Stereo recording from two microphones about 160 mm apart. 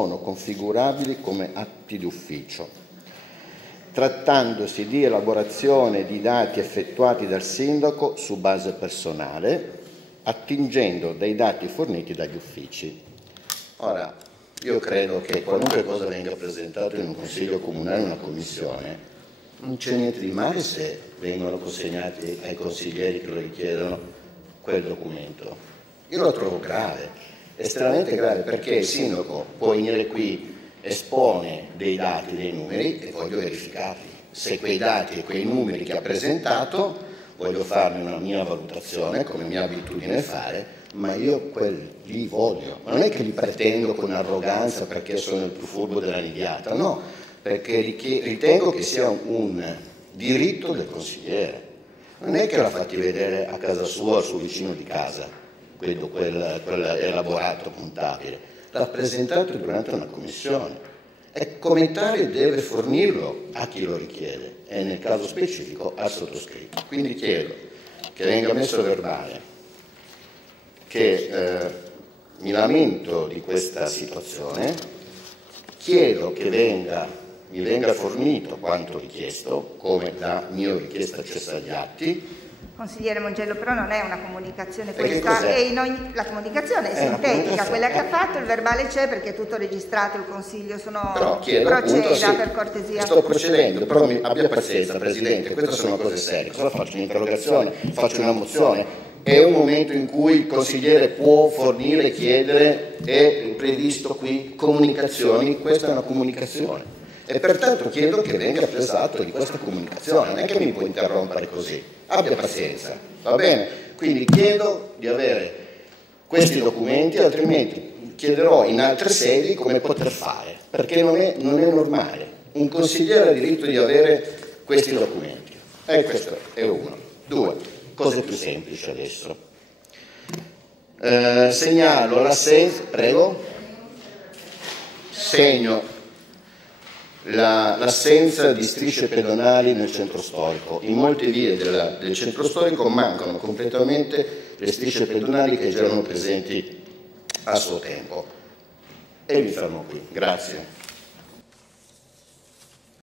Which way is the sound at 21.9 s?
Centre (ahead or behind).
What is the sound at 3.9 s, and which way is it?
Speech, 15° right (ahead or behind).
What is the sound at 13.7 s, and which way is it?
A man's voice, centre (ahead or behind).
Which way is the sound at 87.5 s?
Centre (ahead or behind).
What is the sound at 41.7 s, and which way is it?
A man's voice, 20° right (ahead or behind).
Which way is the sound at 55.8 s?
Centre (ahead or behind).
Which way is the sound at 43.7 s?
Centre (ahead or behind).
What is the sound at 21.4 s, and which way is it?
A man's voice, centre (ahead or behind).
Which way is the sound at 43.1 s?
Centre (ahead or behind).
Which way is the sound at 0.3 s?
15° right (ahead or behind).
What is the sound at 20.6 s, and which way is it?
A man's voice, 20° right (ahead or behind).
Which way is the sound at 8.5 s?
20° right (ahead or behind).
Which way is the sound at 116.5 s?
Centre (ahead or behind).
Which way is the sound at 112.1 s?
Centre (ahead or behind).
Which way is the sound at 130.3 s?
Centre (ahead or behind).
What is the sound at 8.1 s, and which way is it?
A man's voice, centre (ahead or behind).